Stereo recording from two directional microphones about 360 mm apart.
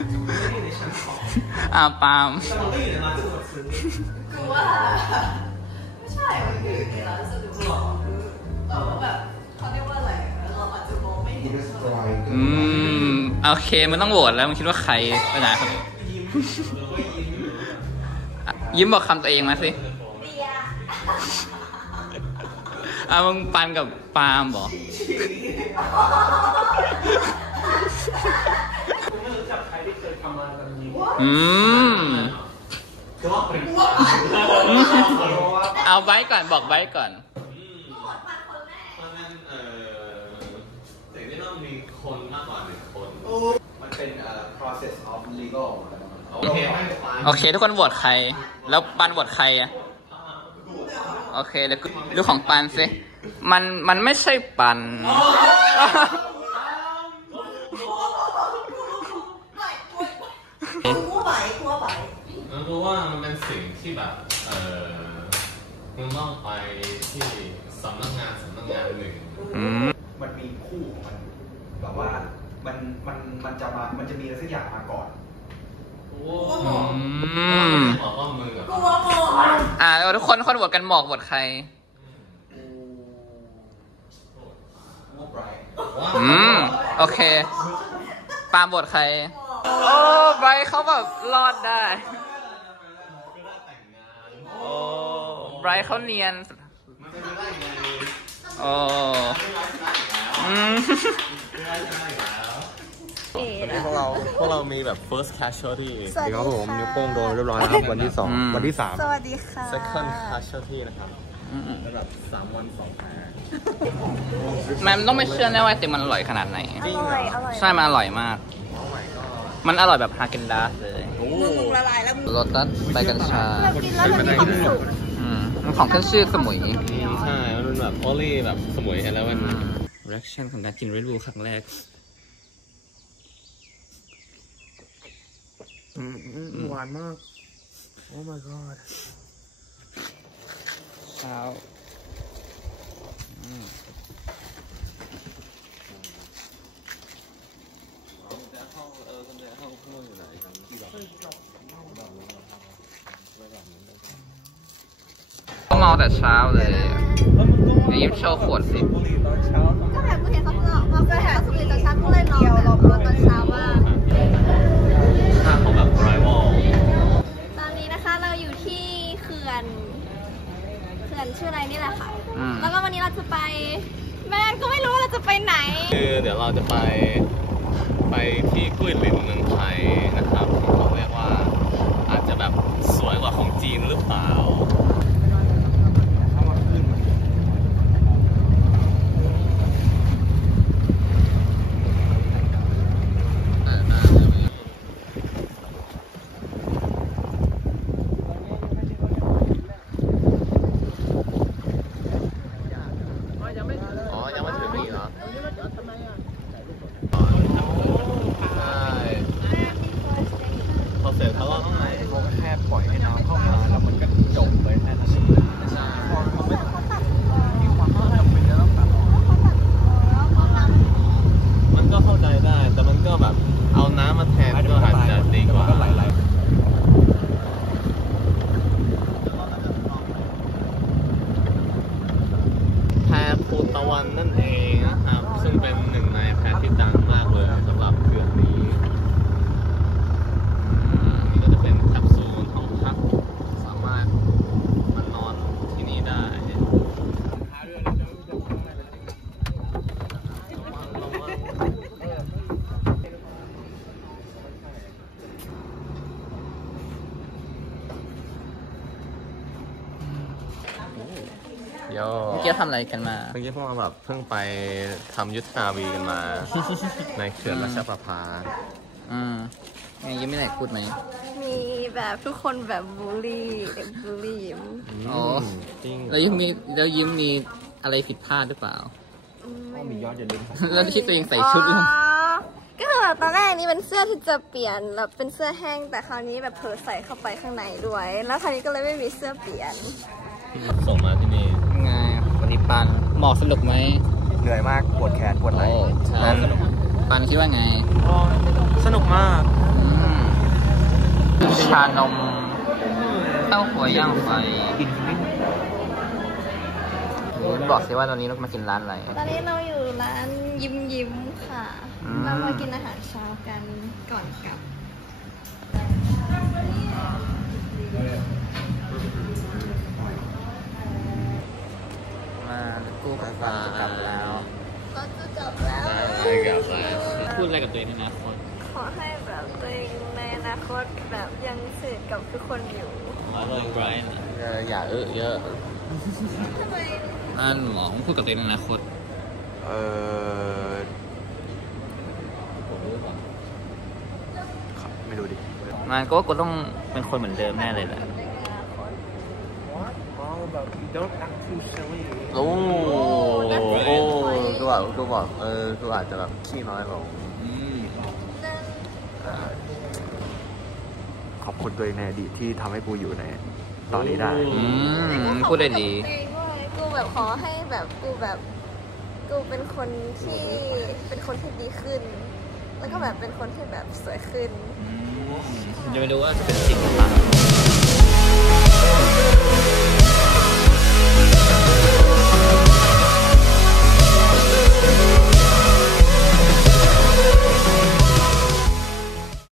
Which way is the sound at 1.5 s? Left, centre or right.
Centre.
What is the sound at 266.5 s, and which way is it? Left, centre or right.
Speech, centre.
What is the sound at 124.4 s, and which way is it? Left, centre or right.
Speech, left.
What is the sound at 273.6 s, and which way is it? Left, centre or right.
Speech, centre.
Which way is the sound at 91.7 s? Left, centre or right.
Centre.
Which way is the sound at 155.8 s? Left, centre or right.
Centre.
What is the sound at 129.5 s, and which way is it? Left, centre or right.
Speech, centre.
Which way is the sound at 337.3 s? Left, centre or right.
Centre.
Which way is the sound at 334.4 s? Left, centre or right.
Centre.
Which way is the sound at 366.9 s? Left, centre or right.
Centre.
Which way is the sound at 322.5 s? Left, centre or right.
Centre.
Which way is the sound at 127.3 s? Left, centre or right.
Left.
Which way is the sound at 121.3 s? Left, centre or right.
Left.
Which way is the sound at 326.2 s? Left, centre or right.
Left.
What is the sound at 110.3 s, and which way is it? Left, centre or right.
Speech, centre.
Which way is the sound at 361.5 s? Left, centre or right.
Centre.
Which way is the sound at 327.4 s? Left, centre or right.
Centre.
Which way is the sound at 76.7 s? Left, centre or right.
Centre.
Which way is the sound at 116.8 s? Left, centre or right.
Centre.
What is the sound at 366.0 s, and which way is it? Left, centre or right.
Vehicle, left.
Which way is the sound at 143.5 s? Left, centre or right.
Centre.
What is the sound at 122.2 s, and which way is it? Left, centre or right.
Speech, centre.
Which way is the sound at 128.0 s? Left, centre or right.
Left.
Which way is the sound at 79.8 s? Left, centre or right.
Centre.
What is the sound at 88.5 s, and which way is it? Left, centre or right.
A man's voice, centre.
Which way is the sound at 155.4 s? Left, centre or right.
Centre.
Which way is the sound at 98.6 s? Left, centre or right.
Centre.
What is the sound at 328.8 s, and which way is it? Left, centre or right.
Speech, centre.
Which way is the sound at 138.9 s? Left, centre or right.
Centre.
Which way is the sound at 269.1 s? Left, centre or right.
Centre.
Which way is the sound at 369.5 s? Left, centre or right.
Centre.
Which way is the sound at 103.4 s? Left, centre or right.
Centre.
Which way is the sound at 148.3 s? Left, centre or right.
Centre.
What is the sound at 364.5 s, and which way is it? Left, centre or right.
A man's voice, centre.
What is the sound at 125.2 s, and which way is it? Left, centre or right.
Speech, centre.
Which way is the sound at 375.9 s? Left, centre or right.
Centre.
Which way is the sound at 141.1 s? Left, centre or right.
Centre.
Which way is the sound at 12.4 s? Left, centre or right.
Centre.